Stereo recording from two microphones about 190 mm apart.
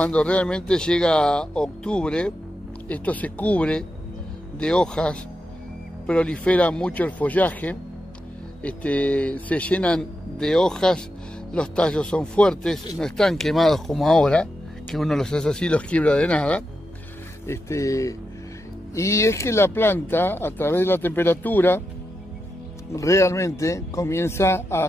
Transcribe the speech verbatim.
Cuando realmente llega octubre, esto se cubre de hojas, prolifera mucho el follaje, este, se llenan de hojas, los tallos son fuertes, no están quemados como ahora, que uno los hace así, los quiebra de nada. Este, y es que la planta, a través de la temperatura, realmente comienza a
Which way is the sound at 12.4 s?
5° left (ahead or behind).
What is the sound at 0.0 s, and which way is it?
Speech, 5° left (ahead or behind).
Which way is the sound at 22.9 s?
15° left (ahead or behind).